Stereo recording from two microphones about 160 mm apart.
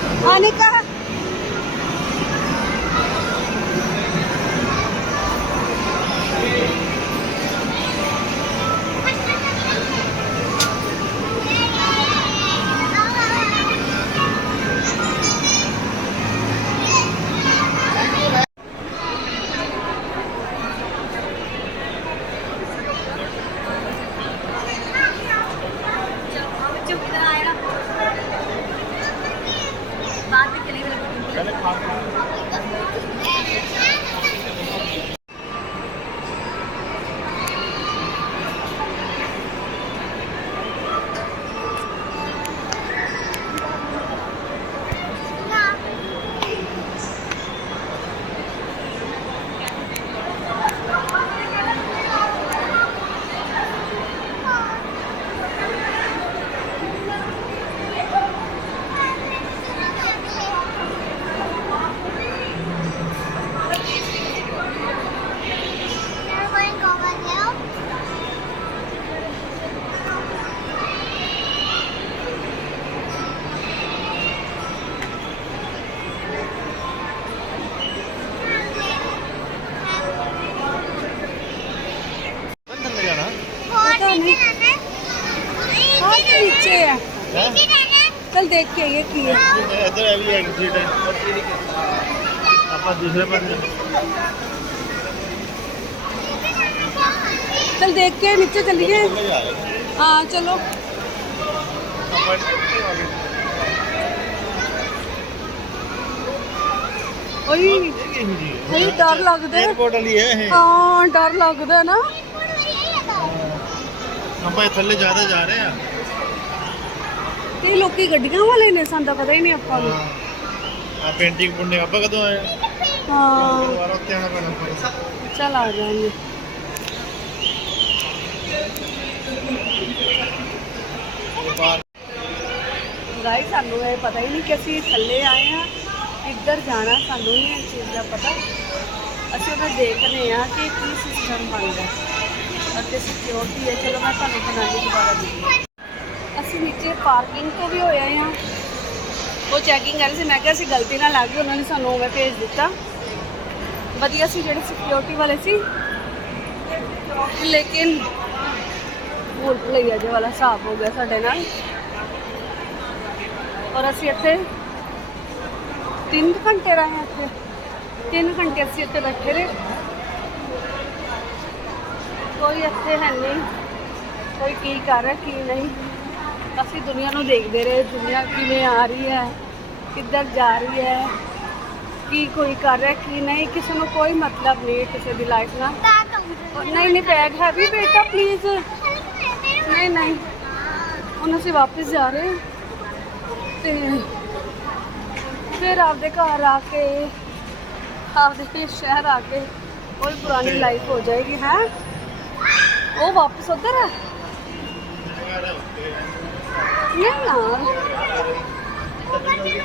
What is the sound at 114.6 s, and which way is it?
A man's voice, 90° right.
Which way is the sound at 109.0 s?
20° left (ahead or behind).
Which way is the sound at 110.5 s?
25° left (ahead or behind).